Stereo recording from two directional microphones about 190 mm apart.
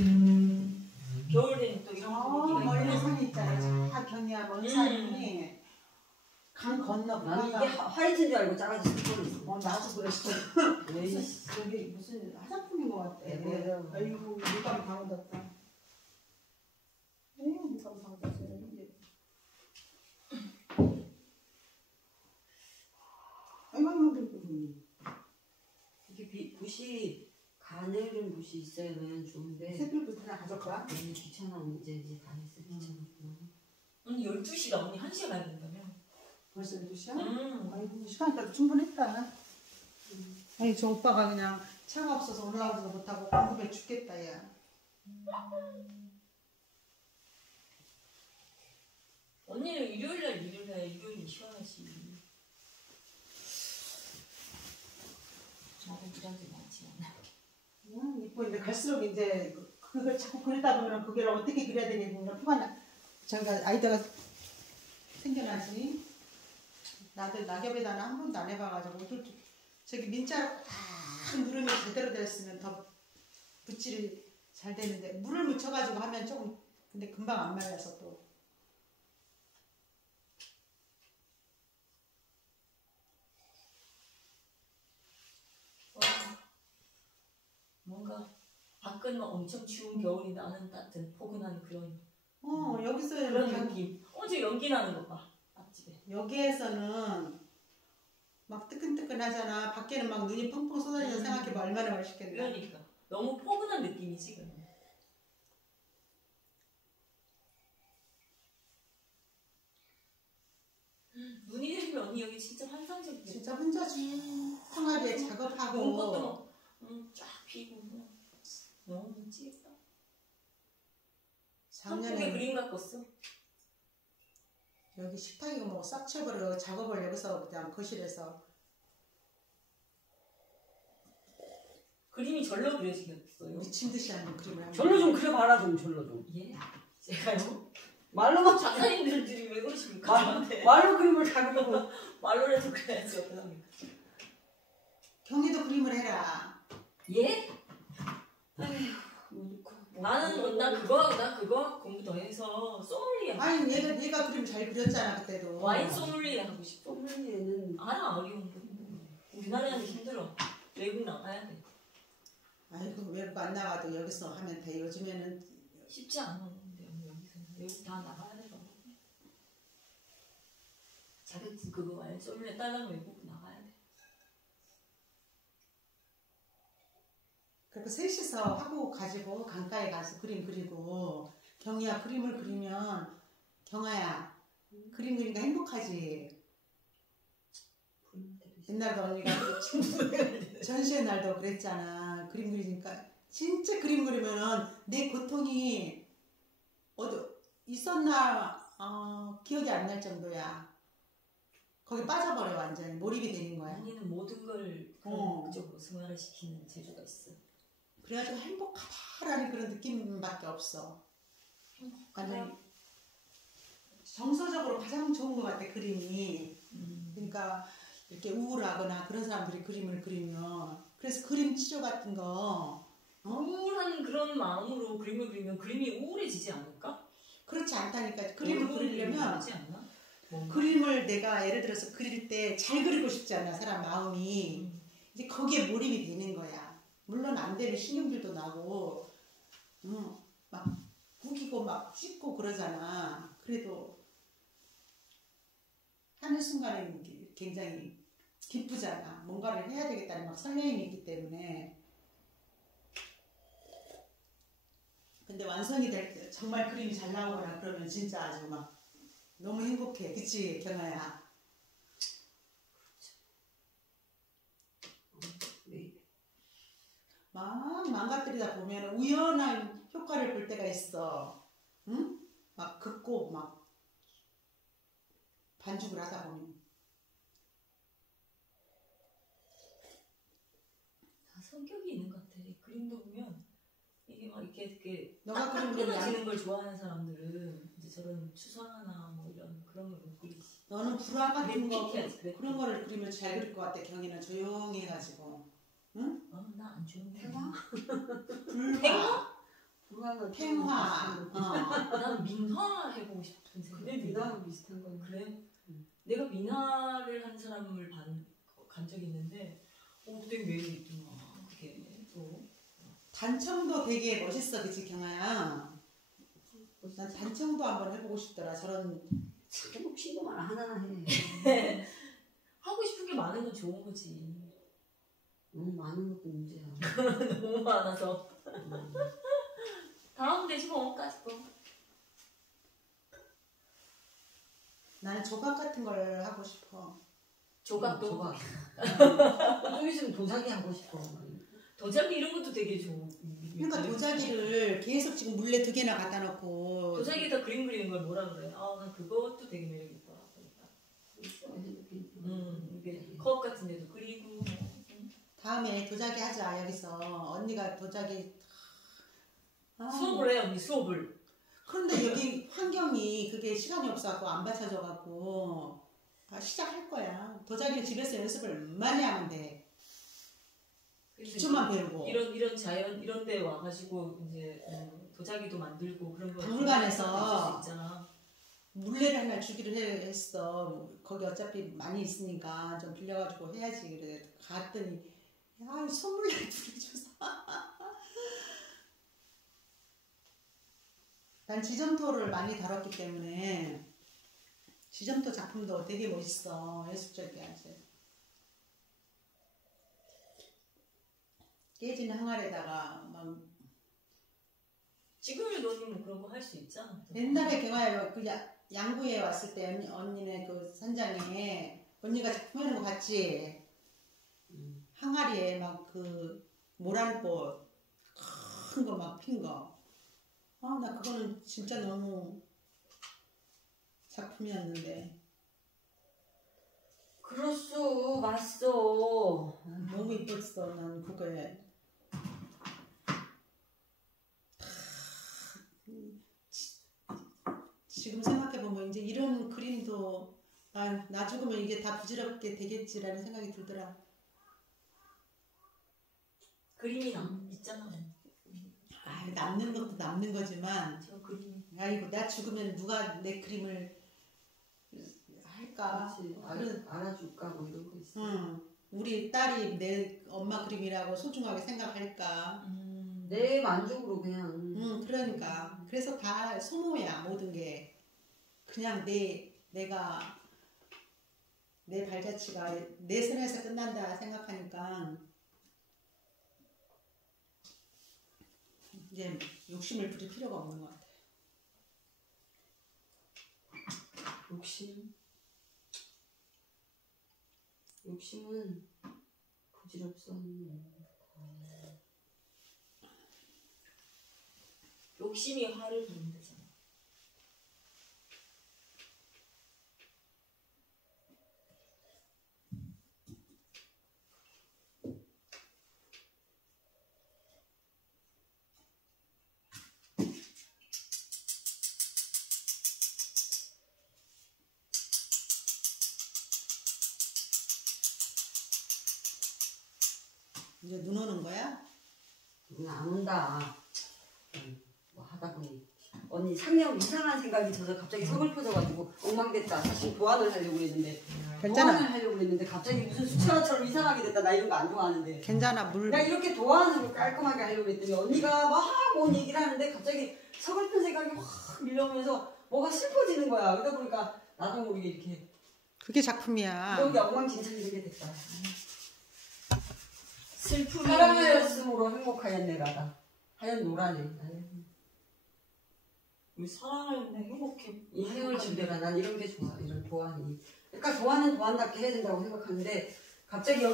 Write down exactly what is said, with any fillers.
겨울에는 또 이런 분위기가 멀리 산 있잖아요. 하천이야 먼 산이 강 건너. 나는 이게 화이트인 줄 알고 작아졌을 뻔했어. 어, 나도 그랬어. 무슨 여기 무슨 화장품인 것 같아. 네, 아이고 물감 다 묻었다. 에이 물감 다 묻었어요. 이제. 아이고 이게 비, 붓이 가늘은 붓이 있어야만 좋은데. 새필 붓이나 가져가. 언니 귀찮아. 이제 이제 다 했어. 귀찮았구나. 언니 열두 시가 언니 한 시간 가야 된다며. 벌써 열두 시야? 음. 아이고 시간이 다 충분했다. 음. 아니 저 오빠가 그냥 차가 없어서 올라가지도 못하고 공급에 죽겠다 야. 음. 언니는 일요일날 일을 해. 일요일이 시원하지. 나도 그러지 않지 않아. 음, 이뻐. 이제 갈수록 이제 그걸 자꾸 그리다 보면 그걸 어떻게 그려야 되는지 표가 나, 저희가 아이디어가 생겨나지. 나도 낙엽에다는 한 번도 안 해봐가지고 저기 민자로 딱 누르면 제대로 됐으면 더 붓질이 잘 되는데 물을 묻혀가지고 하면 조금 근데 금방 안 말라서 또. 뭔가 밖은 엄청 추운 겨울이 나는 따뜻한 포근한 그런 어 음, 여기서 그런 느낌. 어제 연기 나는 거 봐. 앞집에 여기에서는 막 뜨끈뜨끈하잖아. 밖에는 막 눈이 펑펑 쏟아지는 음. 생각해봐 얼마나 맛있겠나. 그러니까 너무 포근한 느낌이 지금. 눈이 내리면 언니 여기 진짜 환상적이야. 진짜 혼자지. 항아리에 음. 작업하고 눈꽃도 음, 쫙 피고 너무 멋지겠다. 작년에 그림 갖고 여기 식탁이고 뭐 싹 쳐버려. 작업을 여기서 그냥 거실에서 그림이 절로 그려지겠어요. 미친듯이 하는 그림을 절로 좀 그려봐라. 좀 절로 좀. 예? 제가요? 말로만 작가님들이 왜 그러십니까? 말, 말로 그림을 잘 그리고 말로라도 그려야지 어떡합니까? 경희도 그림을 해라. 예? 아휴, 나는 나 그거 나 그거 공부 더 해서 소믈리에. 아니 얘가 얘가 그림 잘 그렸잖아 그때도. 와인 소믈리에 하고 싶어. 소믈리에는 알아 어려운 거. 우리나라는 힘들어. 외국 나가야 돼. 아이고 외국 안 나가도 여기서 하면 돼. 요즘에는 쉽지 않아. 여기서 외국 다 나가야 되더라고. 자격증 그거 와인 소믈리에 따려면 외국 나가야 돼. 그리고 셋이서 하고 가지고 강가에 가서 그림 그리고 경희야 그림을 그리면 경아야 음. 그림 그리니까 행복하지. 음. 옛날도 언니가 전시회 날도 그랬잖아. 그림 그리니까 진짜 그림 그리면은 내 고통이 어디 있었나 어, 기억이 안 날 정도야. 거기 빠져버려. 완전히 몰입이 되는 거야. 언니는 모든 걸 어. 그쪽으로 승화를 시키는 재주가 있어. 그래가지고 행복하다라는 그런 느낌밖에 없어. 완전 정서적으로 가장 좋은 것 같아 그림이. 음. 그러니까 이렇게 우울하거나 그런 사람들이 그림을 그리면 그래서 그림 치료 같은 거 어? 우울한 그런 마음으로 그림을 그리면 그림이 우울해지지 않을까? 그렇지 않다니까. 그림을 그리려면 그리지 않나? 그림을 내가 예를 들어서 그릴 때 잘 그리고 싶잖아 사람 마음이. 음. 이제 거기에 몰입이 되는 거야. 물론 안 되는 신경질도 나고, 응, 막 구기고 막 찢고 그러잖아. 그래도 하는 순간에 굉장히 기쁘잖아. 뭔가를 해야 되겠다는 막 설레임이 있기 때문에. 근데 완성이 될 때 정말 그림이 잘 나오거나 그러면 진짜 아주 막 너무 행복해. 그치 경아야? 막 망가뜨리다 보면 우연한 효과를 볼 때가 있어. 응? 막 긋고 막 반죽을 하다 보면. 다 성격이 있는 것 같아. 그림도 보면 이게 막 이렇게 이렇게 딱 끊어지는 걸 좋아하는 사람들은 이제 저런 추상화나 뭐 이런 그런 걸 못 그리지. 너는 불화 같은 거 그래. 그런 거를 그리면 잘 그릴 것 같아. 경이는 조용히 해가지고. 응? 어, 나 안 좋은데. 태화? 불화? 불화는 태화. 어. 난 민화 해보고 싶은 생각. 근데 민화랑 비슷한 건 그래? 응. 내가 민화를 한 사람을 반, 간 적이 있는데 어, 되게 매력이 있구나. 그게 또. 단청도 되게 멋있어, 그치 경아야? 난 단청도 한번 해보고 싶더라. 저런 참 친구만 하나나 해. 하고 싶은 게 많은 건 좋은 거지. 너무 많은 것도 문제야. 너무 많아서. 음. 다 하면 되지 뭐, 까짓 거. 나는 조각 같은 걸 하고 싶어. 조각도? 조각. 좀 있으면 도자기 하고 싶어. 도자기 이런 것도 되게 좋고. 그러니까 도자기를 계속 지금 물레 두 개나 갖다 놓고. 도자기에다 그림 그리는 걸 뭐라 그래? 아, 난 그것도 되게 매력있다. 음, 이게 컵 같은 데도 그리고. 다음에 도자기 하자, 여기서. 언니가 도자기. 아. 수업을 해, 언니, 수업을. 그런데 여기 환경이 그게 시간이 없어갖고 안 받쳐줘갖고. 다 시작할 거야. 도자기는 집에서 연습을 많이 하면 돼. 기초만 배우고 이런 이런 자연 이런 데 와가지고 이제 어, 도자기도 만들고 그런 거 박물관에서 물레를 하나 주기로 해, 했어. 거기 어차피 많이 있으니까 좀 빌려가지고 해야지. 그래 갔더니 야 선물을 두 개 줘서 난 지점토를 많이 다뤘기 때문에 지점토 작품도 되게 멋있어. 예술적이야. 깨진 항아리에다가 막 지금의 너님은 그런 거 할 수 있잖아. 옛날에 걔가 그 양구에 왔을 때 언니, 언니네 그 산장에 언니가 작품하는 거 봤지? 음. 항아리에 막 그 모란꽃 큰 거 막 핀 거. 아, 나 그거는 진짜 너무 작품이었는데. 그렇소, 맞소. 너무 이뻤어, 난 그거에. 지금 생각해보면 이제 이런 그림도 아, 나 죽으면 이게 다 부질없게 되겠지라는 생각이 들더라. 그림이 남, 있잖아. 아, 남는 것도 남는 거지만 저 그림. 아이고 나 죽으면 누가 내 그림을 할까? 알아, 알아줄까 뭐 이런 거 있어. 응. 우리 딸이 내 엄마 그림이라고 소중하게 생각할까? 음. 내 만족으로 그냥. 응, 그러니까. 그래서 다 소모야 모든 게. 그냥 내 내가 내 발자취가 내 손에서 끝난다 생각하니까 이제 욕심을 부릴 필요가 없는 것 같아. 욕심. 욕심은 부질없어. 욕심이 화를 부른다잖아. 이제 눈 오는 거야? 눈 안 온다. 뭐 하다 보니 언니 상념 이상한 생각이 저서 갑자기 서글퍼져가지고 엉망됐다. 사실 보완을 하려고 했는데 괜찮아. 보완을 하려고 했는데 갑자기 무슨 수채화처럼 이상하게 됐다. 나 이런 거 안 좋아하는데. 괜찮아. 물. 나 이렇게 도안으로 깔끔하게 하려고 했더니 언니가 막 뭔 얘기를 하는데 갑자기 서글픈 생각이 확 밀려오면서 뭐가 슬퍼지는 거야. 그러다 보니까 나도 모르게 이렇게. 그게 작품이야. 여기 엉망진창 이렇게 됐다. 슬픔이 사랑하였으므로 행복하였네라다. 하얀 노라네. 우리 사랑하였네 행복해. 이 행을 준대라. 난 이런 게 좋아. 이런 도안이. 그러니까 도안은 도안답게 해야 된다고 생각하는데 갑자기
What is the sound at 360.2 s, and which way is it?
A man's voice, 10° left (ahead or behind).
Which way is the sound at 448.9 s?
35° right (ahead or behind).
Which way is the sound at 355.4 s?
25° right (ahead or behind).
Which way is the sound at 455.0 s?
25° right (ahead or behind).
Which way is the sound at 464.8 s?
40° right (ahead or behind).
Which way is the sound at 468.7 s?
30° right (ahead or behind).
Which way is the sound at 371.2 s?
30° right (ahead or behind).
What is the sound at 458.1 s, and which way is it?
Speech, 40° right (ahead or behind).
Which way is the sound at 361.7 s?
25° right (ahead or behind).